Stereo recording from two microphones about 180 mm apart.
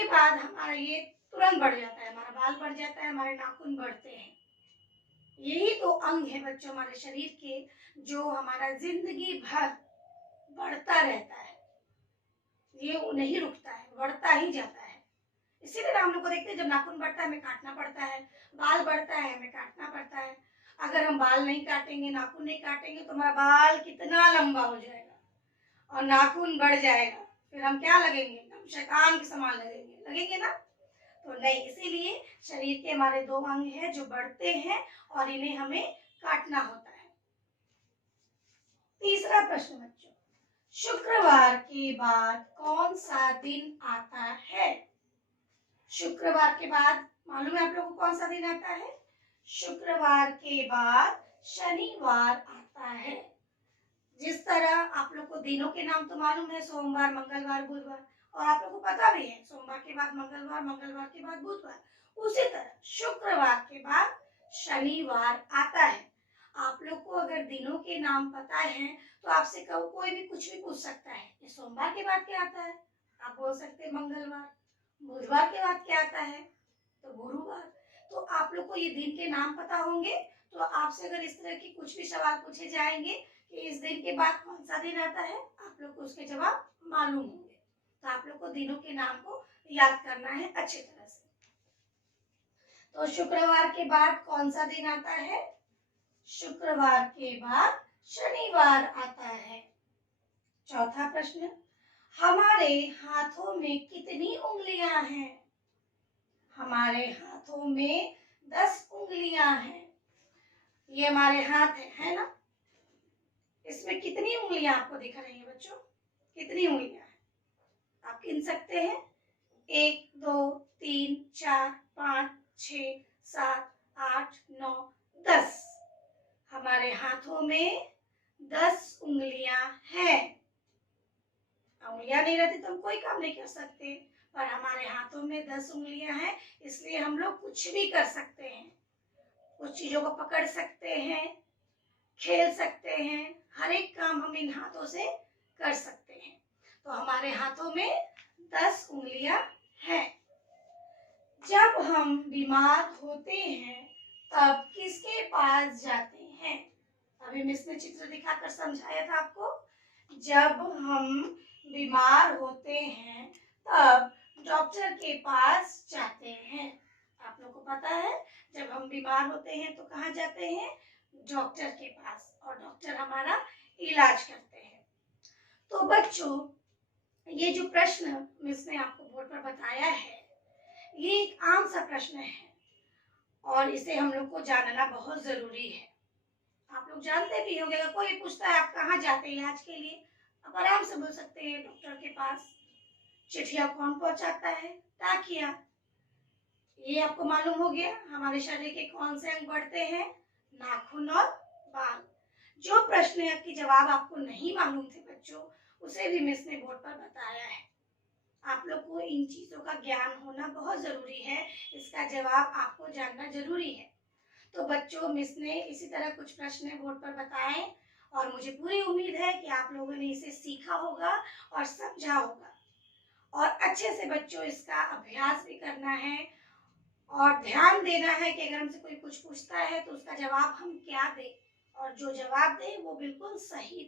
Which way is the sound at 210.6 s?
5° left (ahead or behind).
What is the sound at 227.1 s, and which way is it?
A woman's voice, 5° left (ahead or behind).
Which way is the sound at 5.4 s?
10° left (ahead or behind).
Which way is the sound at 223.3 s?
5° left (ahead or behind).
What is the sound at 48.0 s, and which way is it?
A woman's voice, 15° left (ahead or behind).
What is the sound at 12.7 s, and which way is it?
A woman's voice, 10° left (ahead or behind).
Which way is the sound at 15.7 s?
5° left (ahead or behind).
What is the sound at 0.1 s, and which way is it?
A woman's voice, 10° left (ahead or behind).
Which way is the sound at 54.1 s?
15° left (ahead or behind).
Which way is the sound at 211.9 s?
5° left (ahead or behind).